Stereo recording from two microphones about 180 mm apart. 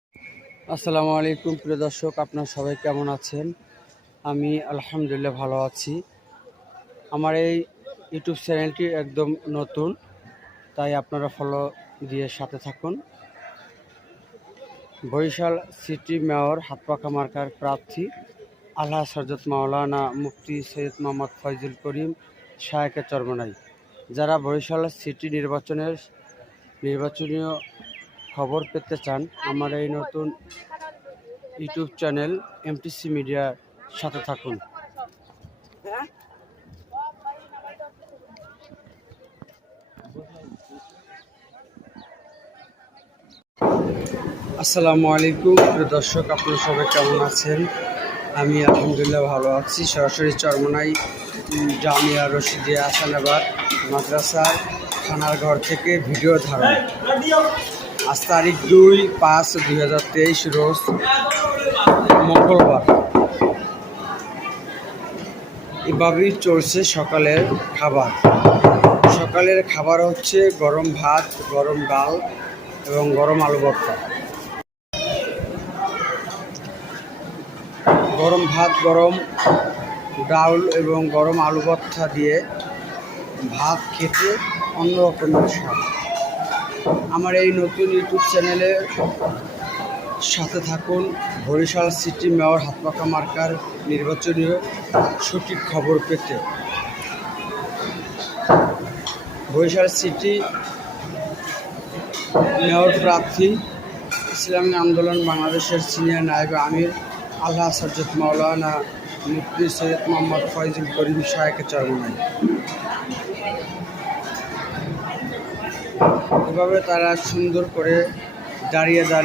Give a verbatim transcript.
আসসালামু আলাইকুম প্রিয় দর্শক, আপনারা সবাই কেমন আছেন? আমি আলহামদুলিল্লাহ ভালো আছি। আমার এই ইউটিউব চ্যানেলটি একদম নতুন, তাই আপনারা ফলো দিয়ে সাথে থাকুন। বরিশাল সিটি মেয়র হাতপাখা মার্কার প্রার্থী আল্লাহ হযরত মাওলানা মুফতি সৈয়দ মোহাম্মদ ফয়জুল করিম শায়েখে চরমনাই। যারা বরিশাল সিটি নির্বাচনের নির্বাচনীয় খবর পেতে চান, আমার এই নতুন ইউটিউব চ্যানেল এমটিসি মিডিয়ার সাথে থাকুন। আসসালামু আলাইকুম প্রিয় দর্শক, আপনারা সবাই কেমন আছেন? আমি আলহামদুলিল্লাহ ভালো আছি। সরাসরি চরমনাই জামিয়া রশিদিয়া আসানাবাদ মাদ্রাসার থানার ঘর থেকে ভিডিও ধারণ। আজ তারিখ দুই পাঁচ দুই হাজার তেইশ রোজ মঙ্গলবার। এভাবেই চলছে সকালের খাবার। সকালের খাবার হচ্ছে গরম ভাত, গরম ডাল এবং গরম আলু ভর্তা। গরম ভাত, গরম ডাল এবং গরম আলু ভর্তা দিয়ে ভাত খেতে অন্যরকমের স্বাদ। আমার এই নতুন ইউটিউব চ্যানেলের সাথে থাকুন। বরিশাল সিটি মেয়র হাতপাখা মার্কার নির্বাচনীয় সঠিক খবর পেতে। বরিশাল সিটি মেয়র প্রার্থী ইসলামী আন্দোলন বাংলাদেশের সিনিয়র নায়েবে আমির আল্লাহ হযরত মাওলানা মুফতি সৈয়দ মোহাম্মদ ফয়জুল করিম শায়েখে চরমনাই। এভাবে তারা সুন্দর করে দাঁড়িয়ে দাঁড়িয়ে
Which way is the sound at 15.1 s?
5° left (ahead or behind).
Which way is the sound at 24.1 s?
5° left (ahead or behind).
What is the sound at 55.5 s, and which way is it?
Speech, centre (ahead or behind).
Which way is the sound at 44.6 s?
Centre (ahead or behind).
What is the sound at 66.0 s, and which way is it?
Speech, centre (ahead or behind).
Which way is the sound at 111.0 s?
15° right (ahead or behind).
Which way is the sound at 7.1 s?
5° left (ahead or behind).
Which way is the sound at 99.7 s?
Centre (ahead or behind).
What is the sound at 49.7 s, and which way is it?
Speech, centre (ahead or behind).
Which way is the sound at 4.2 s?
5° left (ahead or behind).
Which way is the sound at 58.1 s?
Centre (ahead or behind).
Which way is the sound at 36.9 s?
35° right (ahead or behind).